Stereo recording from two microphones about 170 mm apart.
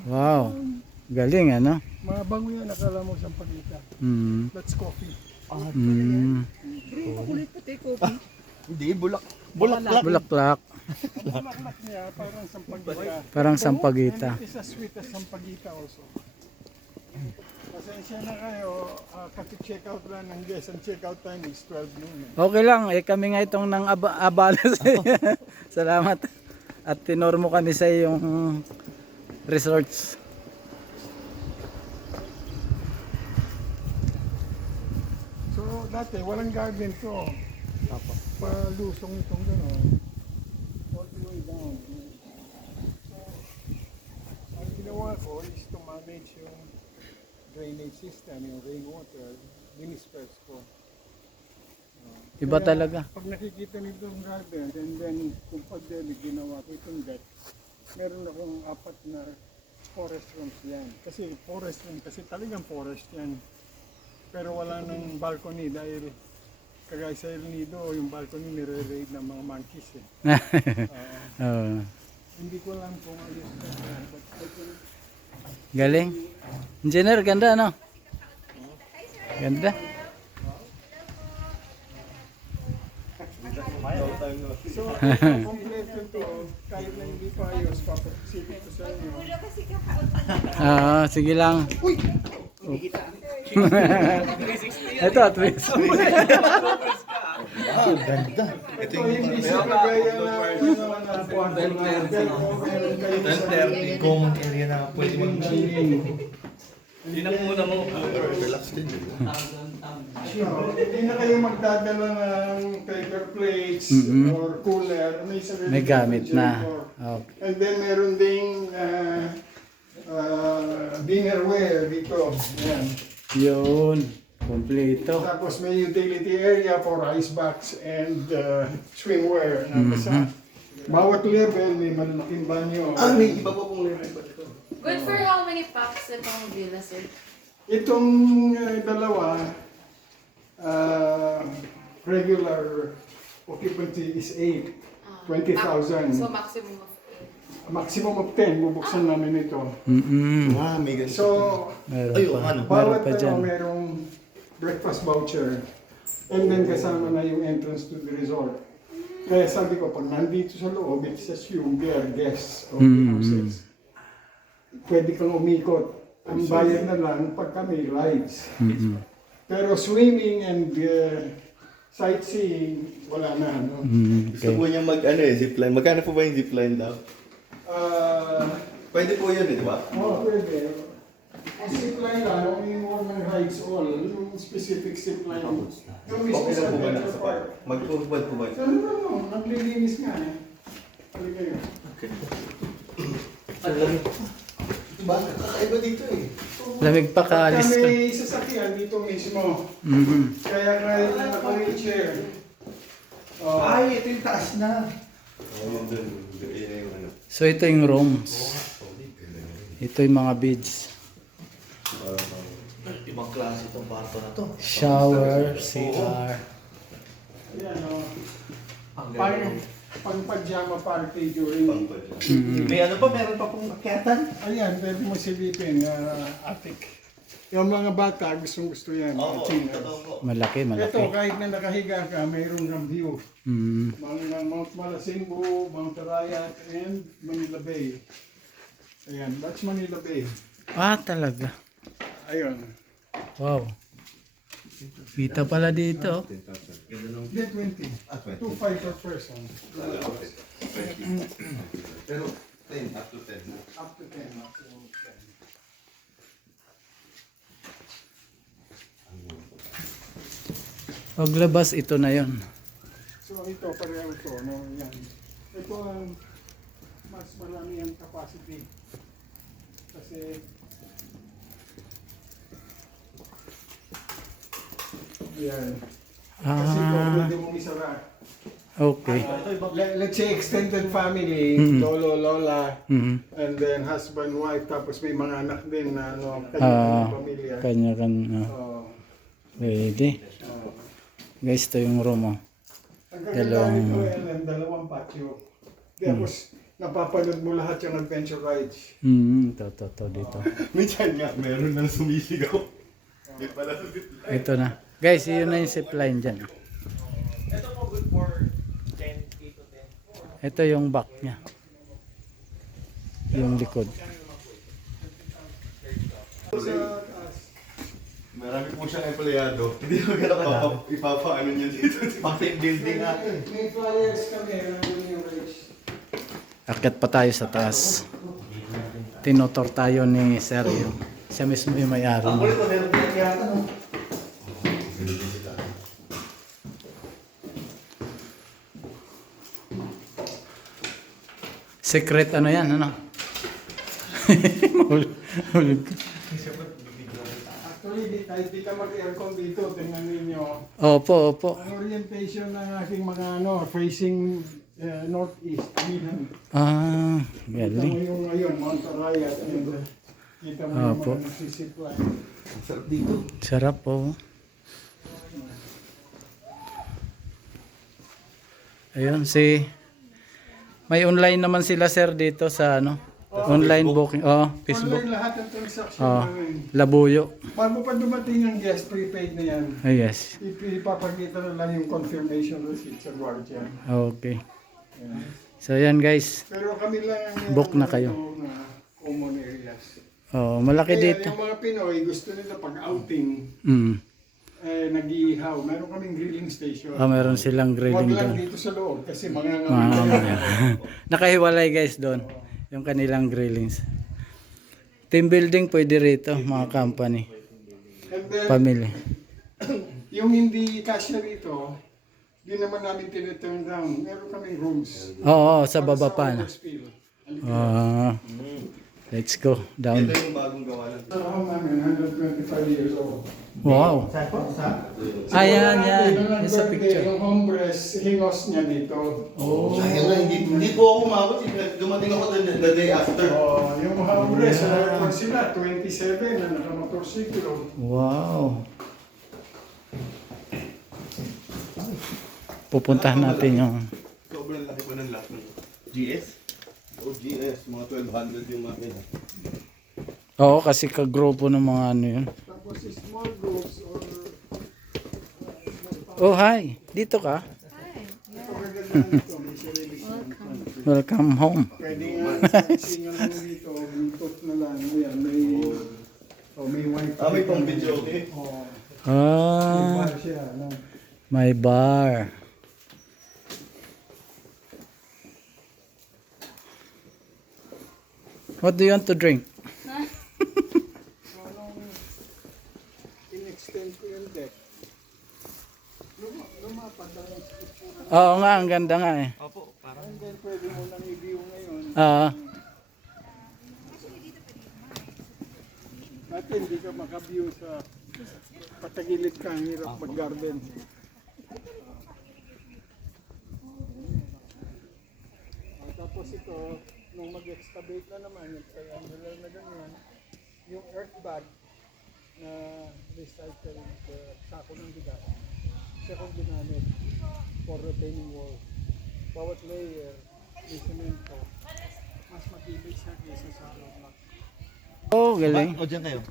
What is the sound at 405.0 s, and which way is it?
A man's voice, 10° right (ahead or behind).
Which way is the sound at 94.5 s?
70° left (ahead or behind).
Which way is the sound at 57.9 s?
45° right (ahead or behind).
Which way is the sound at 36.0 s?
Centre (ahead or behind).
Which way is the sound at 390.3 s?
15° left (ahead or behind).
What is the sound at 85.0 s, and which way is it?
Speech, 5° left (ahead or behind).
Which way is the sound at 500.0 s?
25° right (ahead or behind).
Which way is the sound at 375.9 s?
15° left (ahead or behind).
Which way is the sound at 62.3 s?
5° left (ahead or behind).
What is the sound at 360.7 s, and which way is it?
Speech, 10° left (ahead or behind).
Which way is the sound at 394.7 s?
20° left (ahead or behind).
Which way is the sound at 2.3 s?
15° right (ahead or behind).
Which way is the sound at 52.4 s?
5° right (ahead or behind).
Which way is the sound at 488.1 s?
Centre (ahead or behind).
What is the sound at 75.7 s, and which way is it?
Speech, centre (ahead or behind).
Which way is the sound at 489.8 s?
80° left.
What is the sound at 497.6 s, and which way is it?
Speech, 5° right (ahead or behind).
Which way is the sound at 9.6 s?
45° right (ahead or behind).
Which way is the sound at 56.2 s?
35° right (ahead or behind).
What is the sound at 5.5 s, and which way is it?
Speech, 50° right (ahead or behind).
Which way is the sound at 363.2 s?
10° left (ahead or behind).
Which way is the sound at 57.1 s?
25° right (ahead or behind).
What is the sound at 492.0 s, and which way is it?
Speech, 5° right (ahead or behind).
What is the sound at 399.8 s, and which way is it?
Speech, centre (ahead or behind).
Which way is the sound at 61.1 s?
30° right (ahead or behind).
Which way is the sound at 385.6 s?
5° left (ahead or behind).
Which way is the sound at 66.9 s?
5° left (ahead or behind).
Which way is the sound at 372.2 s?
Centre (ahead or behind).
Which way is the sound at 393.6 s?
5° left (ahead or behind).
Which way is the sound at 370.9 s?
30° left (ahead or behind).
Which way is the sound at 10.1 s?
20° left (ahead or behind).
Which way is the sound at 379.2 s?
5° left (ahead or behind).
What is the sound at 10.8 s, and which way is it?
Speech, 30° right (ahead or behind).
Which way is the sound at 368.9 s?
10° left (ahead or behind).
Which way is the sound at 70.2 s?
10° left (ahead or behind).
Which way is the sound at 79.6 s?
5° right (ahead or behind).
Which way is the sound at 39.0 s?
Centre (ahead or behind).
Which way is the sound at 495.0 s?
Centre (ahead or behind).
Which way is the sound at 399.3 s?
10° left (ahead or behind).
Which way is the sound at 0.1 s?
5° left (ahead or behind).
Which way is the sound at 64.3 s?
5° left (ahead or behind).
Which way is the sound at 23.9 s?
10° right (ahead or behind).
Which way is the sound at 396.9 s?
10° right (ahead or behind).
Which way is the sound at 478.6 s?
15° left (ahead or behind).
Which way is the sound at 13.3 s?
15° left (ahead or behind).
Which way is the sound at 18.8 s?
5° left (ahead or behind).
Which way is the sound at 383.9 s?
Centre (ahead or behind).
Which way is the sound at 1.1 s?
15° left (ahead or behind).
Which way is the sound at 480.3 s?
10° left (ahead or behind).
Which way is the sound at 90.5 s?
Centre (ahead or behind).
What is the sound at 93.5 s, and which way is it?
Speech, 10° left (ahead or behind).